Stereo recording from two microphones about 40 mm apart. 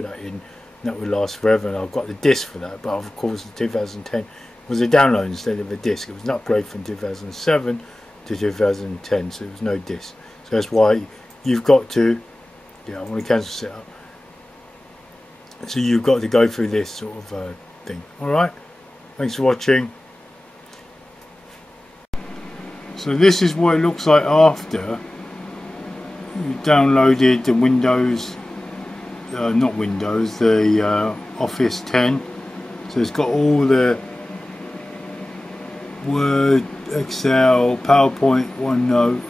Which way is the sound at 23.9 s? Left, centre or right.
Centre.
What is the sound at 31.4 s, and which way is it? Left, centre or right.
Speech, centre.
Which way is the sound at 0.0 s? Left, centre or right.
Centre.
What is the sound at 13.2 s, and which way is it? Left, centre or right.
Speech, centre.